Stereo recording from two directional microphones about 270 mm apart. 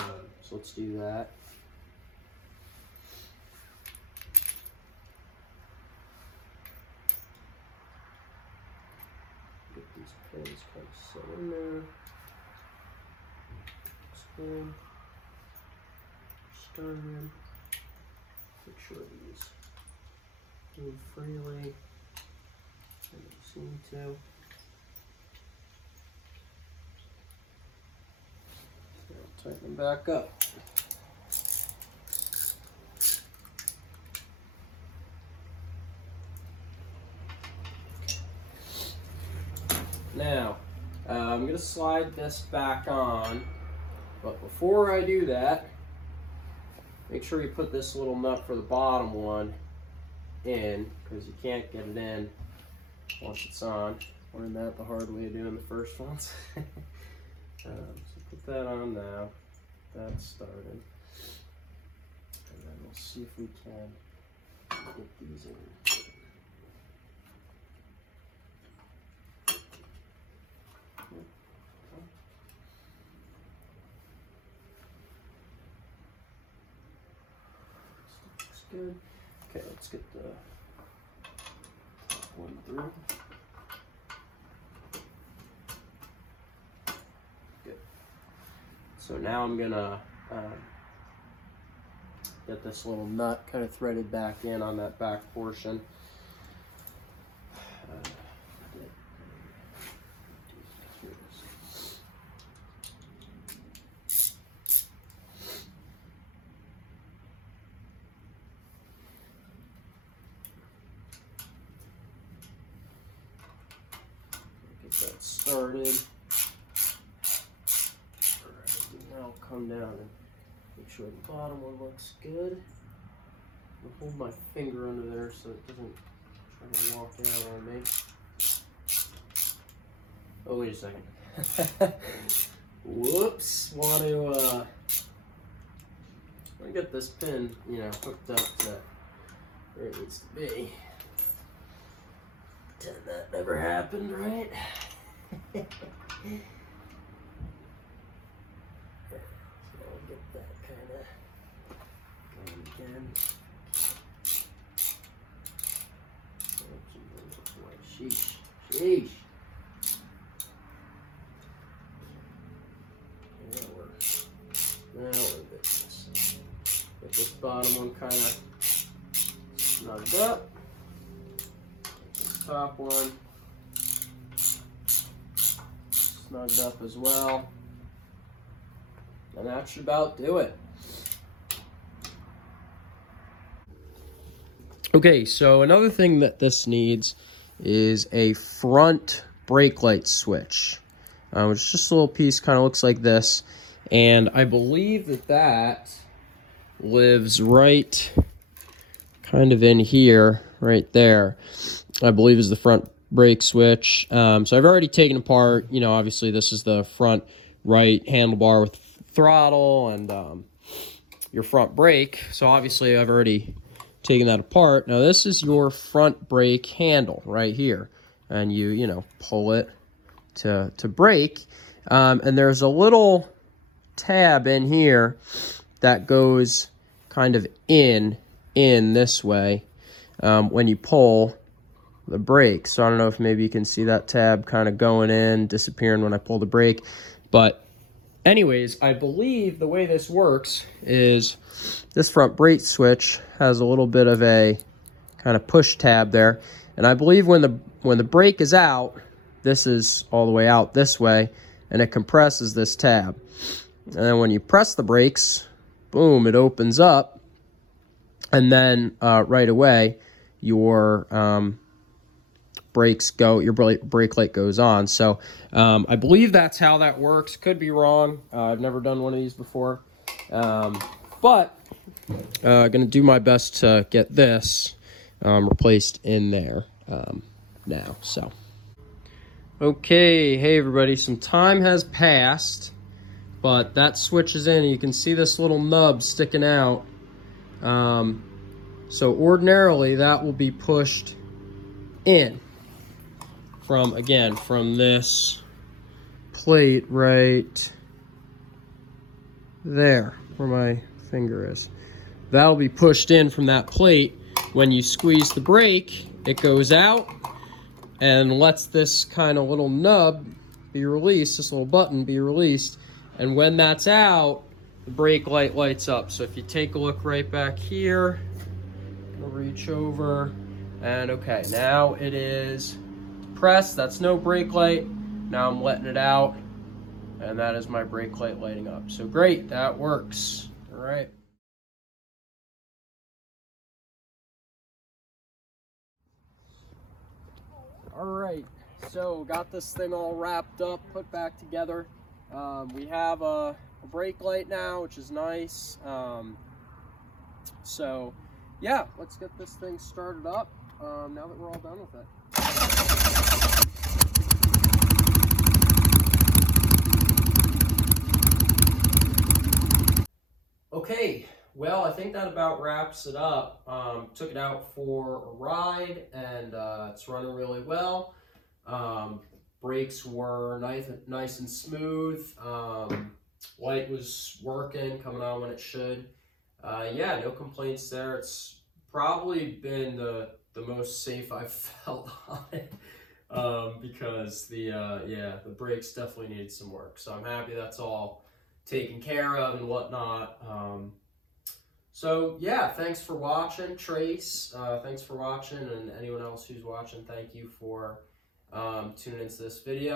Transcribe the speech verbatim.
So let's do that. Get these pins kind of set in there. Spin. Started. Make sure these move freely. I don't seem to. I'll tighten them back up. Now, uh, I'm going to slide this back on, but before I do that, make sure you put this little nut for the bottom one in, because you can't get it in once it's on. Learned that the hard way of doing the first ones. um, so put that on now. That's started. And then we'll see if we can get these in. Good. Okay, let's get the top one through. Good. So now I'm gonna uh, get this little nut kind of threaded back in on that back portion. Uh, that started. Alright, now I'll come down and make sure the bottom one looks good. I'll hold my finger under there so it doesn't try to walk out on me. Oh, wait a second. Whoops. Want to uh want to get this pin, you know, hooked up to where it needs to be. Pretend that never happened, right? So I'll get that kind of going again. Sheesh, sheesh. Now we're, now we're good. Get this bottom one kind of snugged up. This top one snugged up as well, and that should about do it. Okay, so another thing that this needs is a front brake light switch. Um, it's just a little piece, kind of looks like this, and I believe that that lives right kind of in here, right there, I believe is the front brake switch. Um, so I've already taken apart, you know, obviously this is the front right handlebar with throttle, and um, your front brake. So obviously I've already taken that apart. Now this is your front brake handle right here, and you you know pull it to to brake, um, and there's a little tab in here that goes kind of in in this way um, when you pull the brake. So I don't know if maybe you can see that tab kind of going in, disappearing when I pull the brake. But anyways, I believe the way this works is this front brake switch has a little bit of a kind of push tab there, and I believe when the when the brake is out, this is all the way out this way, and it compresses this tab. And then when you press the brakes, boom, it opens up, and then uh, right away your um, brakes go, your brake light goes on. So um, I believe that's how that works. Could be wrong. Uh, I've never done one of these before, um, but I'm uh, gonna do my best to get this um, replaced in there um, now. So okay, hey everybody, some time has passed, but that switches in. You can see this little nub sticking out. Um, so ordinarily that will be pushed in from, again, from this plate right there where my finger is. That'll be pushed in from that plate. When you squeeze the brake, it goes out and lets this kind of little nub be released, this little button be released. And when that's out, the brake light lights up. So if you take a look right back here, I'll reach over, and okay, now it is pressed. That's no brake light. Now I'm letting it out, and that is my brake light lighting up. So great, that works. All right. All right, so got this thing all wrapped up, put back together. Um, we have a, a brake light now, which is nice. Um, so yeah, let's get this thing started up um, now that we're all done with it. Okay, well, I think that about wraps it up. Um, took it out for a ride, and uh, it's running really well. Um, brakes were nice, nice and smooth. Um, light was working, coming on when it should. Uh, yeah, no complaints there. It's probably been the the most safe I've felt on it um, because the uh, yeah the brakes definitely needed some work. So I'm happy that's all taken care of and whatnot. Um, so yeah, thanks for watching, Trace. Uh, thanks for watching, and anyone else who's watching, thank you for um, tuning into this video.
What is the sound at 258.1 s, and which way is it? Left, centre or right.
Speech, centre.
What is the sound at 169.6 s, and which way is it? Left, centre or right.
Mechanisms, centre.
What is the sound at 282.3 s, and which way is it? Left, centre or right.
A man's voice, centre.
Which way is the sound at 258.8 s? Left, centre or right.
Centre.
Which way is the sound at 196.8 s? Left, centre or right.
Left.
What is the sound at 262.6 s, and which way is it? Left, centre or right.
Speech, centre.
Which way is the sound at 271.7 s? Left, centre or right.
Left.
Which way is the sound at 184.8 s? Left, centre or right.
Left.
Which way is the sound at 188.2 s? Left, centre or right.
Centre.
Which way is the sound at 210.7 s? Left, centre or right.
Left.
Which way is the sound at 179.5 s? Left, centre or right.
Centre.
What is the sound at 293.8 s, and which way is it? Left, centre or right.
Cutlery, centre.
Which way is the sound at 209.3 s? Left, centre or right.
Left.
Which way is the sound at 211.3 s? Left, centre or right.
Left.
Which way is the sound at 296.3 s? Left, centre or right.
Centre.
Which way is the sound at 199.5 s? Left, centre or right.
Centre.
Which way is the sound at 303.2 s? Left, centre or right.
Left.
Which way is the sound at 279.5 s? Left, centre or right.
Centre.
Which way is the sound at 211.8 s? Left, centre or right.
Left.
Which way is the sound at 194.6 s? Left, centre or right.
Left.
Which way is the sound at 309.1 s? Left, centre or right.
Centre.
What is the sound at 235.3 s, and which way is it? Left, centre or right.
Speech, centre.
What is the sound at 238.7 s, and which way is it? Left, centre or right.
Speech, left.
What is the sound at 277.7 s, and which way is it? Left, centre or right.
Speech, left.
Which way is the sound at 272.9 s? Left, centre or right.
Left.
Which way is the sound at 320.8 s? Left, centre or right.
Centre.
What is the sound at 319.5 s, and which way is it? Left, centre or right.
Speech, centre.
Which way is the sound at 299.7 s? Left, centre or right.
Centre.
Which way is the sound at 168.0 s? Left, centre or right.
Centre.